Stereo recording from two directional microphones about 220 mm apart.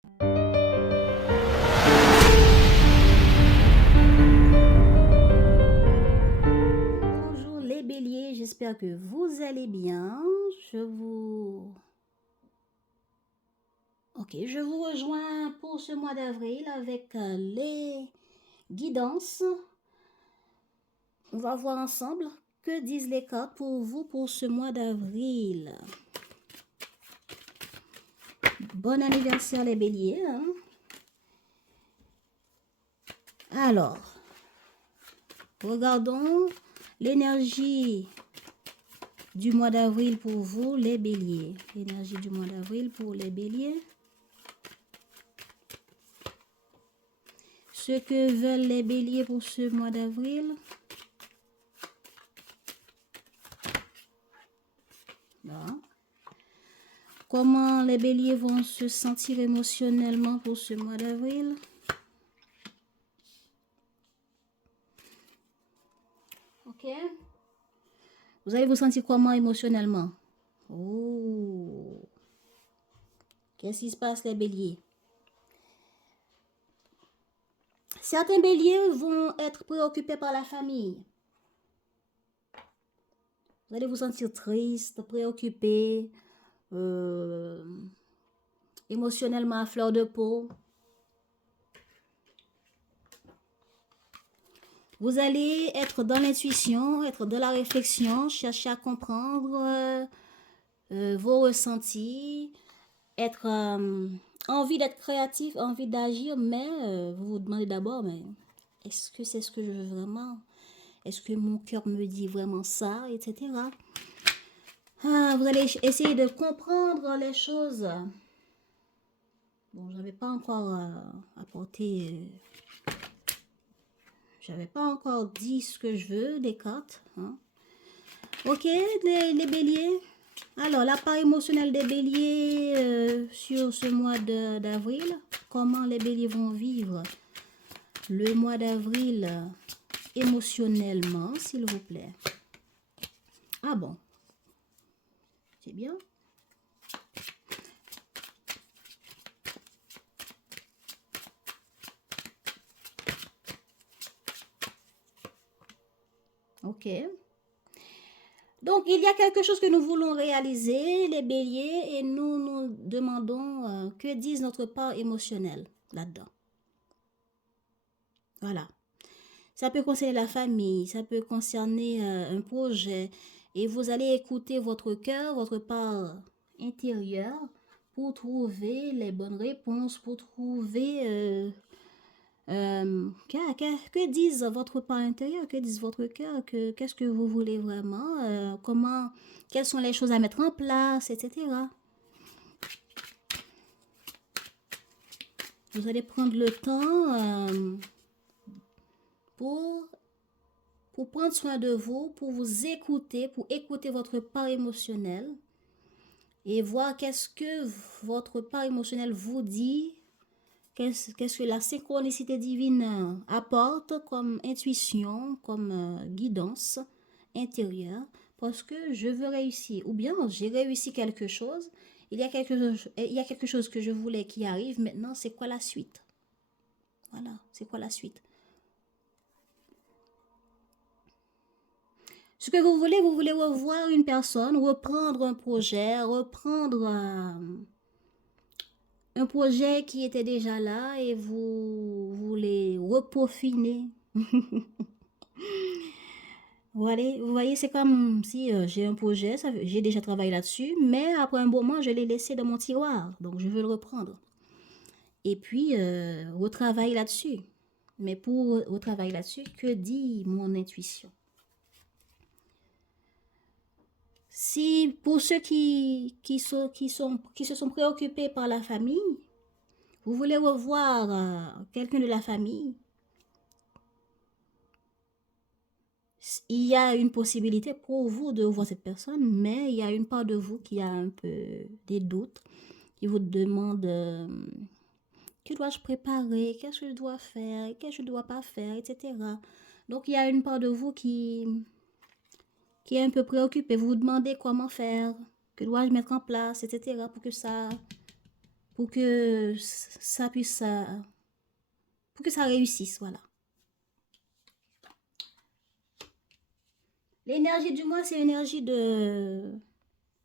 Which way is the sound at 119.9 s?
45° right (ahead or behind).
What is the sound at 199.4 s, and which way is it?
A woman's voice, 40° right (ahead or behind).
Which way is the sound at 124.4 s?
40° right (ahead or behind).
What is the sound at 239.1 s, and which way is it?
A woman's voice, 45° right (ahead or behind).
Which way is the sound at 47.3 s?
40° right (ahead or behind).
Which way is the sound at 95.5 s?
30° right (ahead or behind).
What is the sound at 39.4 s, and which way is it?
Speech, 40° right (ahead or behind).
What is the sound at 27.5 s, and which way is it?
Typewriter, 35° right (ahead or behind).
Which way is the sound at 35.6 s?
35° right (ahead or behind).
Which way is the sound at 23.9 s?
15° right (ahead or behind).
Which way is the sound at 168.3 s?
35° right (ahead or behind).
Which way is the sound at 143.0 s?
40° right (ahead or behind).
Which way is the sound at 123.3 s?
35° right (ahead or behind).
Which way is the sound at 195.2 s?
40° right (ahead or behind).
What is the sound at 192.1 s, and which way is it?
Shuffling cards, 35° right (ahead or behind).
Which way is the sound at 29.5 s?
45° right (ahead or behind).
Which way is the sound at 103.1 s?
5° left (ahead or behind).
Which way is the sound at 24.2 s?
30° right (ahead or behind).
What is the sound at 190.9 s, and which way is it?
A woman's voice, 35° right (ahead or behind).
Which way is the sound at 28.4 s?
40° right (ahead or behind).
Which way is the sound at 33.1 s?
40° right (ahead or behind).